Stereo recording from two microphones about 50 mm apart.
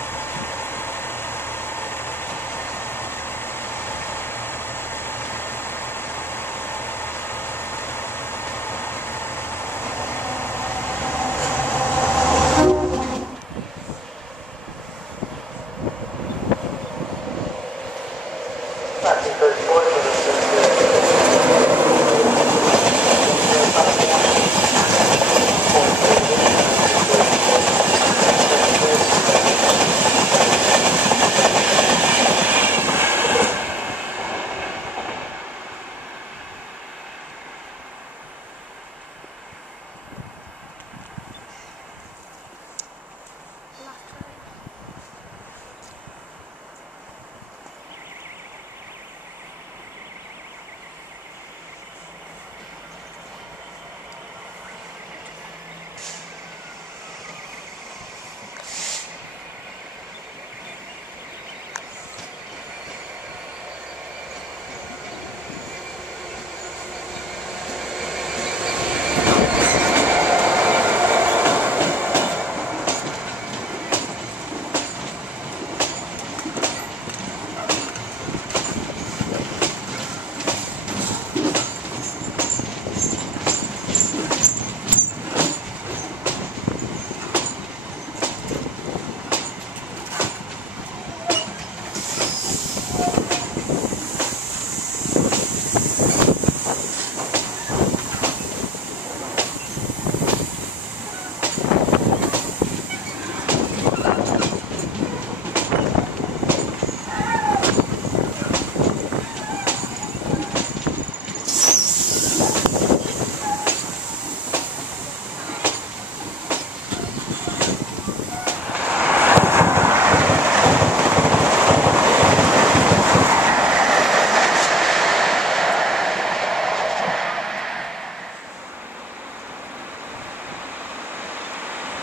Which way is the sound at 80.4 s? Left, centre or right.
Right.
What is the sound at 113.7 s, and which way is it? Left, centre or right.
Train, right.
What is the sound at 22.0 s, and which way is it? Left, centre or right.
Train, right.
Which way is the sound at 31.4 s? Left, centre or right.
Right.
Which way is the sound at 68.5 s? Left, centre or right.
Right.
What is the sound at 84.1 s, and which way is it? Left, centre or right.
Dog, right.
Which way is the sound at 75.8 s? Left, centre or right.
Right.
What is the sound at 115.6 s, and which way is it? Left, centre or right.
Vehicle, right.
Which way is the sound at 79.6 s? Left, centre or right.
Right.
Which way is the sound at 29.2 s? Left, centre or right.
Right.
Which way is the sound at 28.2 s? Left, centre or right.
Right.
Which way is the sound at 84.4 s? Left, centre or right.
Right.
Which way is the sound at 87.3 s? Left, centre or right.
Right.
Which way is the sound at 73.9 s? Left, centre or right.
Right.